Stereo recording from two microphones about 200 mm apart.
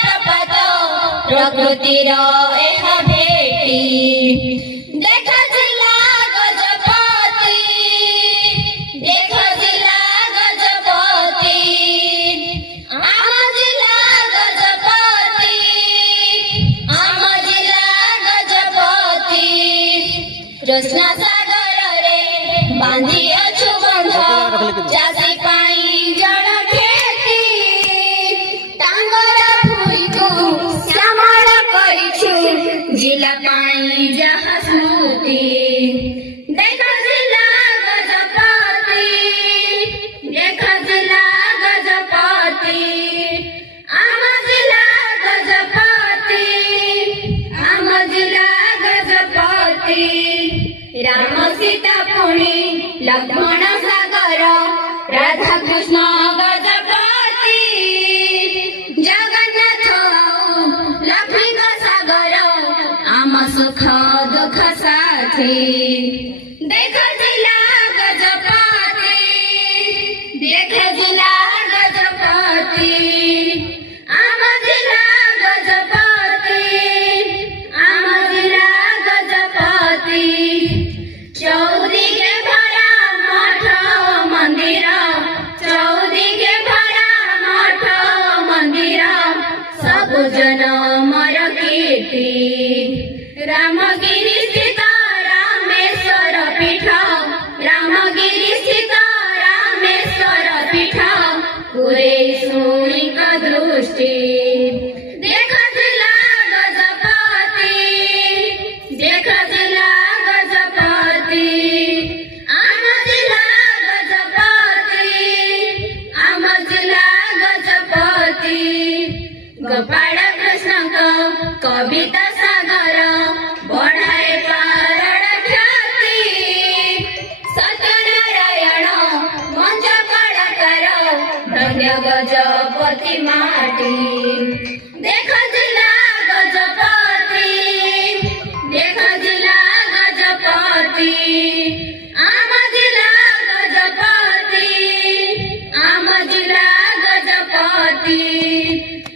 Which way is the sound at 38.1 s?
60° right (ahead or behind).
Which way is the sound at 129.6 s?
40° right (ahead or behind).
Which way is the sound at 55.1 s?
Centre (ahead or behind).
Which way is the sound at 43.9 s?
60° right (ahead or behind).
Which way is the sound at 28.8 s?
20° right (ahead or behind).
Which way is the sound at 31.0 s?
10° right (ahead or behind).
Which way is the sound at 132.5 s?
40° right (ahead or behind).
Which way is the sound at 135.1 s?
60° right (ahead or behind).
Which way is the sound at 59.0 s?
45° left (ahead or behind).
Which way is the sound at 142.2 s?
60° right (ahead or behind).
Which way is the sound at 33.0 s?
50° right (ahead or behind).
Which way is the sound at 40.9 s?
60° right (ahead or behind).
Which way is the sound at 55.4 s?
20° left (ahead or behind).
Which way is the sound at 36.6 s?
60° right (ahead or behind).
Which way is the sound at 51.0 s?
30° right (ahead or behind).